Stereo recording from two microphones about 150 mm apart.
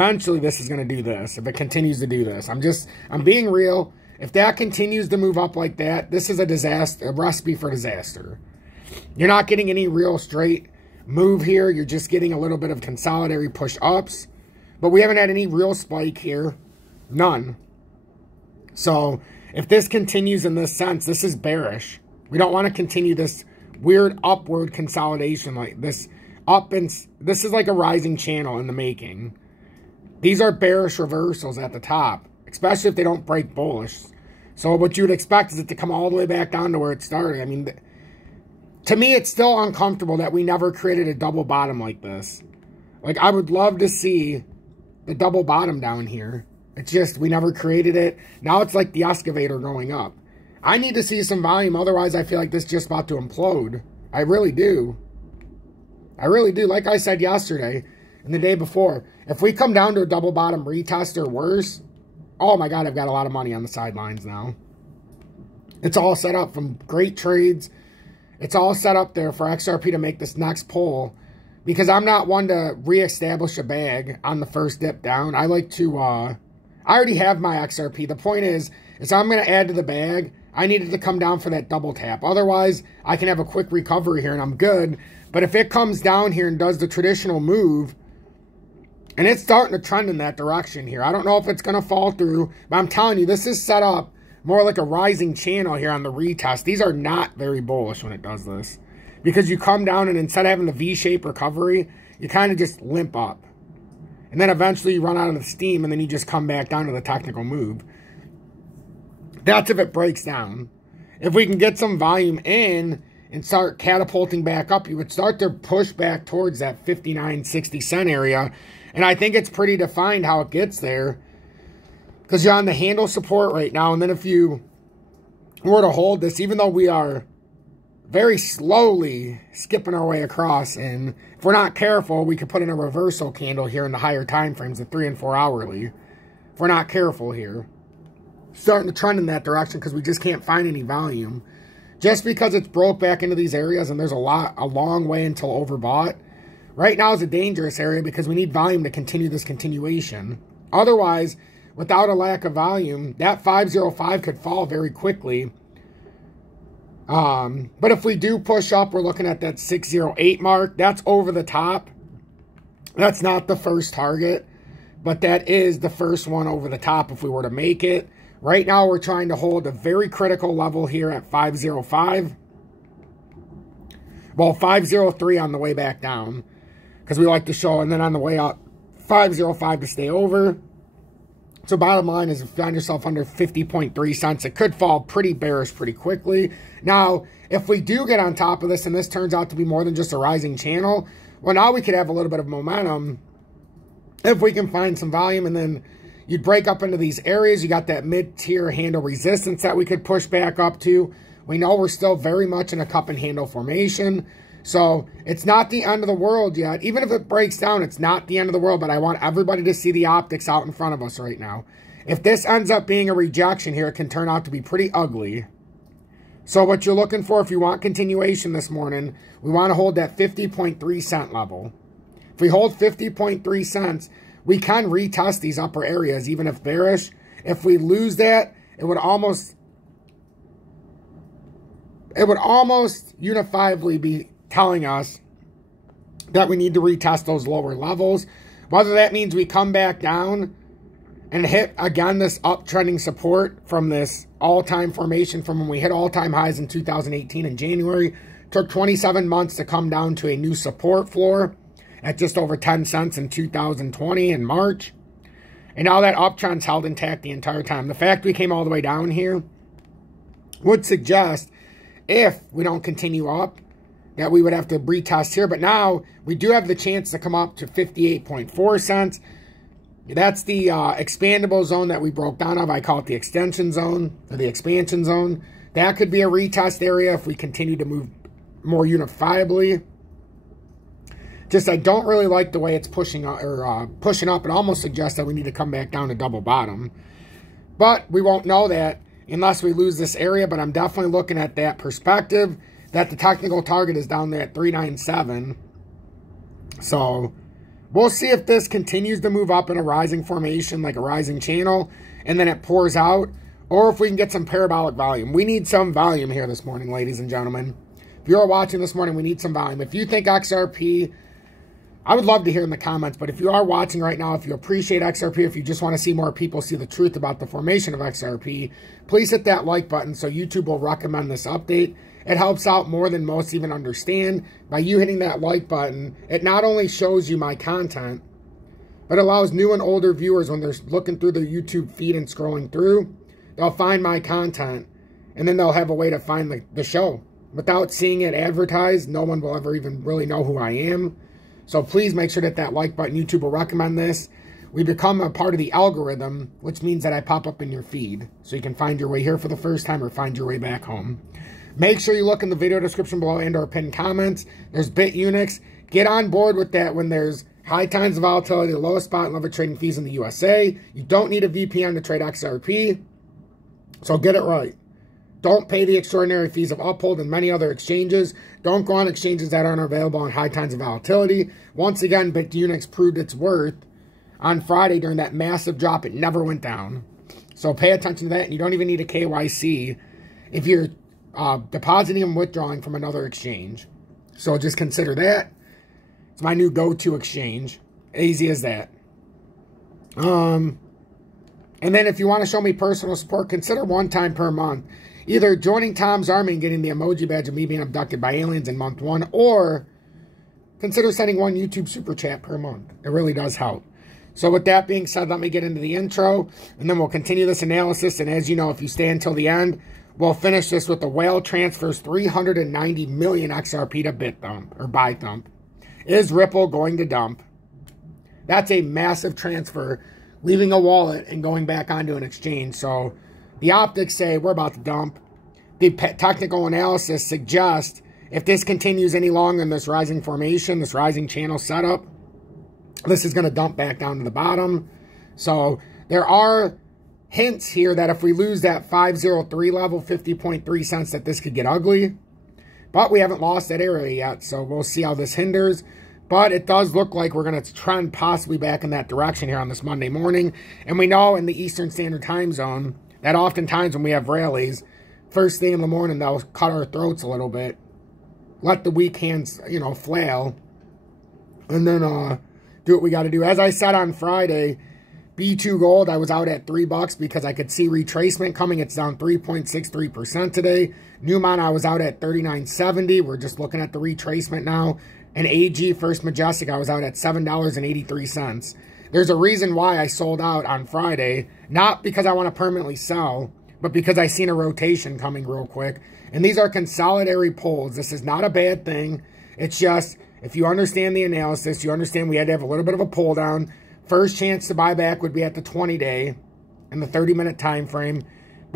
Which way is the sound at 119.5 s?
25° left (ahead or behind).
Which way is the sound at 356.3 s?
25° left (ahead or behind).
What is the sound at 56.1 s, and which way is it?
Speech, 25° left (ahead or behind).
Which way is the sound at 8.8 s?
10° left (ahead or behind).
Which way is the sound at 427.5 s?
20° left (ahead or behind).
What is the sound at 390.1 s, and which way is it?
Speech, 15° left (ahead or behind).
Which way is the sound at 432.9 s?
20° left (ahead or behind).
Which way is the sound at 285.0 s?
25° left (ahead or behind).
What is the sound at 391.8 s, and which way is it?
Speech, 20° left (ahead or behind).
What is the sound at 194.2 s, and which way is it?
Speech, 20° left (ahead or behind).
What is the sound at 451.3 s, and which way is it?
Speech, 20° left (ahead or behind).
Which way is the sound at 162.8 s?
10° left (ahead or behind).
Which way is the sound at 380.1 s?
20° left (ahead or behind).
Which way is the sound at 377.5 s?
25° left (ahead or behind).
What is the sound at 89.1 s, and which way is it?
Speech, 20° left (ahead or behind).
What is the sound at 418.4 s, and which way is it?
Speech, 20° left (ahead or behind).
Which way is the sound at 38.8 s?
25° left (ahead or behind).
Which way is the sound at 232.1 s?
25° left (ahead or behind).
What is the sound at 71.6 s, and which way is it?
Speech, 25° left (ahead or behind).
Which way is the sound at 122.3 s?
25° left (ahead or behind).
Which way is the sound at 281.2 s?
20° left (ahead or behind).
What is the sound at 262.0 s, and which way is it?
Speech, 25° left (ahead or behind).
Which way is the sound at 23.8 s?
15° left (ahead or behind).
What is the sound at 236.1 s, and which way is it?
Speech, 20° left (ahead or behind).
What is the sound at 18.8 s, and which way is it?
Speech, 20° left (ahead or behind).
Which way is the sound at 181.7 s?
25° left (ahead or behind).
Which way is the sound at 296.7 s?
20° left (ahead or behind).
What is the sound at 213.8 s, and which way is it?
Speech, 20° left (ahead or behind).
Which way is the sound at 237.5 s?
25° left (ahead or behind).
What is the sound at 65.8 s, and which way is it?
Speech, 25° left (ahead or behind).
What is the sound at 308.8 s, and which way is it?
Speech, 25° left (ahead or behind).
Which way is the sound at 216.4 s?
20° left (ahead or behind).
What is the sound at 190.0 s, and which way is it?
Speech, 20° left (ahead or behind).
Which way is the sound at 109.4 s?
10° left (ahead or behind).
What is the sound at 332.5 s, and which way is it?
Speech, 25° left (ahead or behind).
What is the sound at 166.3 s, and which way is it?
Speech, 25° left (ahead or behind).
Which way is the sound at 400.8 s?
25° left (ahead or behind).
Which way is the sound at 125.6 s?
25° left (ahead or behind).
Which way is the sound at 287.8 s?
30° left (ahead or behind).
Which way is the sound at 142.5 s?
25° left (ahead or behind).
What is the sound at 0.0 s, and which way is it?
Speech, 15° left (ahead or behind).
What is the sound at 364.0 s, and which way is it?
Speech, 25° left (ahead or behind).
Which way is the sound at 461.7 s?
25° left (ahead or behind).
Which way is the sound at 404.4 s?
20° left (ahead or behind).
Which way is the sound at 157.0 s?
20° left (ahead or behind).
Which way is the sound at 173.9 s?
20° left (ahead or behind).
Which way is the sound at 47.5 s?
25° left (ahead or behind).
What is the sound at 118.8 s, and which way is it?
Speech, centre (ahead or behind).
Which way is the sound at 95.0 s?
15° left (ahead or behind).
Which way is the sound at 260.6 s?
20° left (ahead or behind).